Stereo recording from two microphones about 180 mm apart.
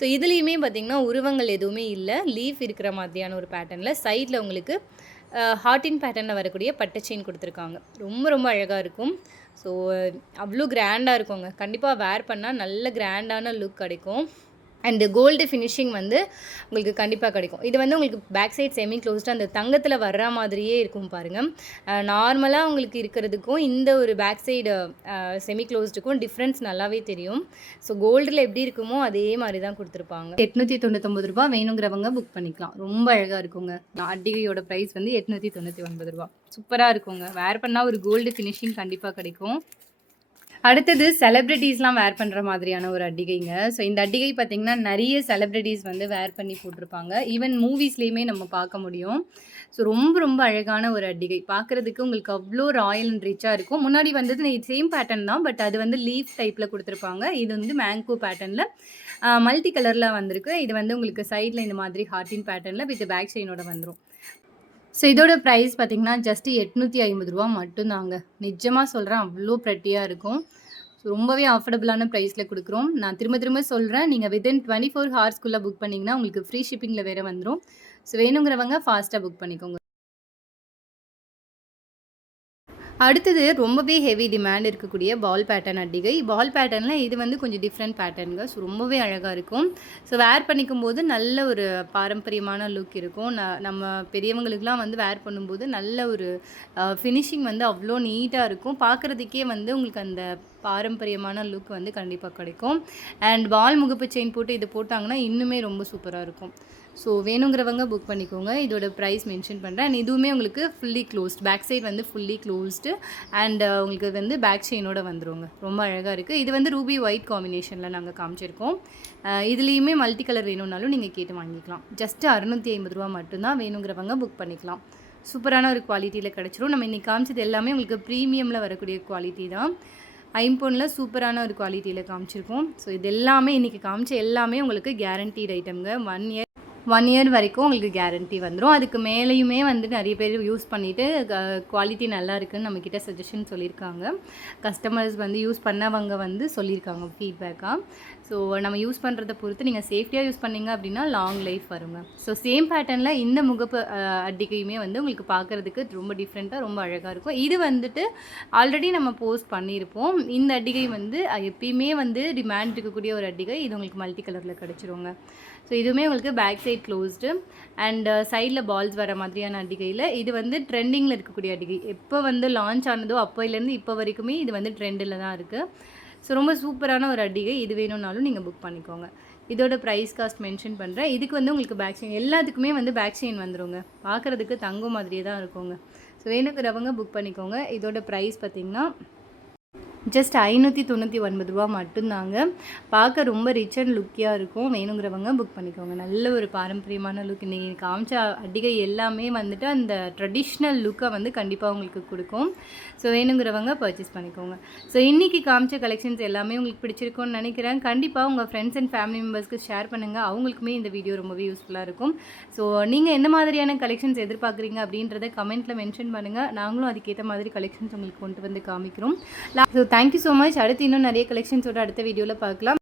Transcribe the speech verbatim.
So இதுலேயுமே பார்த்திங்கன்னா உருவங்கள் எதுவுமே இல்லை, லீஃப் இருக்கிற மாதிரியான ஒரு பேட்டர்னில் சைடில் உங்களுக்கு ஹார்ட்டின் பேட்டர்னில் வரக்கூடிய பட்டு செயின் கொடுத்துருக்காங்க. ரொம்ப ரொம்ப அழகாக இருக்கும். ஸோ அவ்வளோ கிராண்டாக இருக்குங்க. கண்டிப்பாக வேர் பண்ணால் நல்ல கிராண்டான லுக் கிடைக்கும். அண்டு கோல்டு ஃபினிஷிங் வந்து உங்களுக்கு கண்டிப்பாக கிடைக்கும். இது வந்து உங்களுக்கு பேக் சைட் செமி க்ளோஸ்டாக அந்த தங்கத்தில் வர்ற மாதிரியே இருக்கும் பாருங்கள். நார்மலாக உங்களுக்கு இருக்கிறதுக்கும் இந்த ஒரு பேக் சைடு செமி க்ளோஸ்டுக்கும் டிஃப்ரென்ஸ் நல்லாவே தெரியும். ஸோ கோல்டில் எப்படி இருக்குமோ அதே மாதிரி தான் கொடுத்துருப்பாங்க. எட்நூற்றி தொண்ணூற்றொம்பது ரூபா வேணுங்கிறவங்க புக் பண்ணிக்கலாம். ரொம்ப அழகாக இருக்குங்க. அட்டிகையோட ப்ரைஸ் வந்து எட்நூற்றி தொண்ணூற்றி ஒன்பது ரூபா. சூப்பராக இருக்குங்க. வேர் பண்ணால் ஒரு கோல்டு ஃபினிஷிங் கண்டிப்பாக கிடைக்கும். அடுத்தது செலிப்ரிட்டிஸ்லாம் வேர் பண்ணுற மாதிரியான ஒரு அட்டிகைங்க. ஸோ இந்த அட்டிகை பார்த்திங்கன்னா நிறைய செலிப்ரிட்டிஸ் வந்து வேர் பண்ணி போட்டிருப்பாங்க. ஈவன் மூவிஸ்லேயுமே நம்ம பார்க்க முடியும். ஸோ ரொம்ப ரொம்ப அழகான ஒரு அட்டிகை. பார்க்குறதுக்கு உங்களுக்கு அவ்வளோ ராயல் அண்ட் ரிச்சாக இருக்கும். முன்னாடி வந்தது சேம் பேட்டர்ன் தான், பட் அது வந்து லீஃப் டைப்பில் கொடுத்துருப்பாங்க. இது வந்து மேங்கோ பேட்டர்னில் மல்டி கலரில் வந்திருக்கு. இது வந்து உங்களுக்கு சைடில் இந்த மாதிரி ஹார்ட்டின் பேட்டர்னில் வித் பேக் செயினோட வந்துடும். ஸோ இதோட ப்ரைஸ் பார்த்திங்கன்னா ஜஸ்ட்டு எட்நூற்றி ஐம்பது ரூபா மட்டும்தாங்க. நிஜமாக சொல்கிறேன், அவ்வளோ ப்ரெட்டியாக இருக்கும். ஸோ ரொம்பவே அஃபோர்டபுளான ப்ரைஸில் கொடுக்குறோம். நான் திரும்ப திரும்ப சொல்கிறேன், நீங்கள் வித்தின் டுவெண்ட்டி ஃபோர் ஹவர்ஸ்க்குள்ளே புக் பண்ணிங்கன்னா உங்களுக்கு ஃப்ரீ ஷிப்பிங்கில் வேறு வந்துடும். ஸோ வேணுங்கிறவங்க ஃபாஸ்ட்டாக புக் பண்ணிக்கோங்க. அடுத்தது ரொம்பவே ஹெவி டிமாண்ட் இருக்கக்கூடிய பால் பேட்டர்ன் அட்டிகை. பால் பேட்டர்னில் இது வந்து கொஞ்சம் டிஃப்ரெண்ட் பேட்டர்னுங்க. ஸோ ரொம்பவே அழகாக இருக்கும். ஸோ வேர் பண்ணிக்கும் போது நல்ல ஒரு பாரம்பரியமான லுக் இருக்கும். ந நம்ம பெரியவங்களுக்குலாம் வந்து வேர் பண்ணும்போது நல்ல ஒரு ஃபினிஷிங் வந்து அவ்வளோ நீட்டாக இருக்கும். பார்க்குறதுக்கே வந்து உங்களுக்கு அந்த பாரம்பரியமான லுக் வந்து கண்டிப்பாக கிடைக்கும். அண்ட் பால் முகப்பு செயின் போட்டு இது போட்டாங்கன்னா இன்னுமே ரொம்ப சூப்பராக இருக்கும். ஸோ வேணுங்கிறவங்க புக் பண்ணிக்கோங்க. இதோட ப்ரைஸ் மென்ஷன் பண்ணுறேன். அண்ட் இதுவுமே உங்களுக்கு ஃபுல்லி க்ளோஸ்ட், பேக் சைட் வந்து ஃபுல்லி க்ளோஸ்டு அண்ட் உங்களுக்கு வந்து பேக் செயினோட வந்துடுங்க. ரொம்ப அழகாக இருக்குது. இது வந்து ரூபி ஒயிட் காம்பினேஷனில் நாங்கள் காமிச்சிருக்கோம். இதுலேயுமே மல்டி கலர் வேணும்னாலும் நீங்கள் கேட்டு வாங்கிக்கலாம். ஜஸ்ட்டு அறுநூற்றி ஐம்பது ரூபா மட்டும்தான். வேணுங்கிறவங்க புக் பண்ணிக்கலாம். சூப்பரான ஒரு குவாலிட்டியில் கிடச்சிரும். நம்ம இன்றைக்கி காமிச்சது எல்லாமே உங்களுக்கு ப்ரீமியமில் வரக்கூடிய குவாலிட்டி தான். ஐம்பொனில் சூப்பரான ஒரு குவாலிட்டியில் காமிச்சிருக்கோம். ஸோ இது எல்லாமே இன்றைக்கி காமிச்ச எல்லாமே உங்களுக்கு guaranteed ஐட்டம்ங்க. One year one year வரைக்கும் உங்களுக்கு கேரண்டி வந்துடும். அதுக்கு மேலேயுமே வந்து நிறைய பேர் யூஸ் பண்ணிவிட்டு குவாலிட்டி நல்லா இருக்குதுன்னு நம்மக்கிட்ட சஜஷன் சொல்லியிருக்காங்க. கஸ்டமர்ஸ் வந்து யூஸ் பண்ணவங்க வந்து சொல்லியிருக்காங்க ஃபீட்பேக்காக. ஸோ நம்ம யூஸ் பண்ணுறதை பொறுத்து நீங்கள் சேஃப்டியாக யூஸ் பண்ணிங்க அப்படின்னா லாங் லைஃப் வருங்க. ஸோ சேம் பேட்டர்னில் இந்த முகப்பு அட்டிகையுமே வந்து உங்களுக்கு பார்க்குறதுக்கு ரொம்ப டிஃப்ரெண்ட்டாக ரொம்ப அழகாக இருக்கும். இது வந்துட்டு ஆல்ரெடி நம்ம போஸ்ட் பண்ணியிருப்போம். இந்த அட்டிகை வந்து எப்பயுமே வந்து டிமாண்ட் இருக்கக்கூடிய ஒரு அட்டிகை. இது உங்களுக்கு மல்டி கலரில் கிடச்சிருங்க. ஸோ இதுவுமே உங்களுக்கு பேக் சைட் க்ளோஸ்டு அண்ட் சைடில் பால்ஸ் வர மாதிரியான அட்டிகையில் இது வந்து ட்ரெண்டிங்கில் இருக்கக்கூடிய அட்டிகை. எப்போ வந்து லான்ச் ஆனதோ அப்போலேருந்து இப்போ வரைக்குமே இது வந்து ட்ரெண்டில் தான் இருக்குது. ஸோ ரொம்ப சூப்பரான ஒரு அட்டிகை. இது வேணும்னாலும் நீங்கள் புக் பண்ணிக்கோங்க. இதோட ப்ரைஸ் காஸ்ட் மென்ஷன் பண்ணுறேன். இதுக்கு வந்து உங்களுக்கு பேக் செயின் எல்லாத்துக்குமே வந்து பேக் செயின் வந்துடுங்க. பார்க்குறதுக்கு தங்கம் மாதிரியே தான் இருக்குங்க. ஸோ வேணுங்கிறவங்க புக் பண்ணிக்கோங்க. இதோட ப்ரைஸ் பார்த்திங்கன்னா ஜஸ்ட் ஐநூற்றி தொண்ணூற்றி ஒன்பது ரூபா மட்டும்தாங்க. பார்க்க ரொம்ப ரிச் அண்ட் லுக்கியாக இருக்கும். வேணுங்கிறவங்க புக் பண்ணிக்கோங்க. நல்ல ஒரு பாரம்பரியமான லுக். இன்றைக்கி காமிச்ச அட்டிகை எல்லாமே வந்துட்டு அந்த ட்ரெடிஷ்னல் லுக்கை வந்து கண்டிப்பாக உங்களுக்கு கொடுக்கும். ஸோ வேணுங்கிறவங்க பர்ச்சேஸ் பண்ணிக்கோங்க. ஸோ இன்றைக்கி காமிச்ச கலெக்ஷன்ஸ் எல்லாமே உங்களுக்கு பிடிச்சிருக்கும்னு நினைக்கிறேன். கண்டிப்பாக உங்கள் ஃப்ரெண்ட்ஸ் அண்ட் ஃபேமிலி மெம்பர்ஸ்க்கு ஷேர் பண்ணுங்கள். அவங்களுக்குமே இந்த வீடியோ ரொம்பவே யூஸ்ஃபுல்லாக இருக்கும். ஸோ நீங்கள் எந்த மாதிரியான கலெக்ஷன்ஸ் எதிர்பார்க்குறீங்க அப்படின்றத கமெண்ட்டில் மென்ஷன் பண்ணுங்கள். நாங்களும் அதுக்கேற்ற மாதிரி கலெக்ஷன்ஸ் உங்களுக்கு கொண்டு வந்து காமிக்கிறோம். So thank you so much. அடுத்து இன்னும் நிறைய கலெக்ஷன்ஸோட அடுத்த வீடியோவில் பார்க்கலாம்.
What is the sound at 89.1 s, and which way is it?
Speech, 10° right (ahead or behind).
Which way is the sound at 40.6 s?
10° right (ahead or behind).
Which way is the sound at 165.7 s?
10° right (ahead or behind).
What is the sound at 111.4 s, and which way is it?
A woman's voice, 15° right (ahead or behind).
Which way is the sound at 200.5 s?
10° right (ahead or behind).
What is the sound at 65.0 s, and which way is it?
A woman's voice, 15° right (ahead or behind).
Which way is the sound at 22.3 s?
5° right (ahead or behind).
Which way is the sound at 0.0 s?
Centre (ahead or behind).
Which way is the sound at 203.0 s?
10° right (ahead or behind).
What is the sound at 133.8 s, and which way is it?
A woman's voice, centre (ahead or behind).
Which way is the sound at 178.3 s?
10° right (ahead or behind).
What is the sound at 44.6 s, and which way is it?
A woman's voice, centre (ahead or behind).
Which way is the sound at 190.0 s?
10° right (ahead or behind).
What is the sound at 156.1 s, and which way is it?
A woman's voice, 10° right (ahead or behind).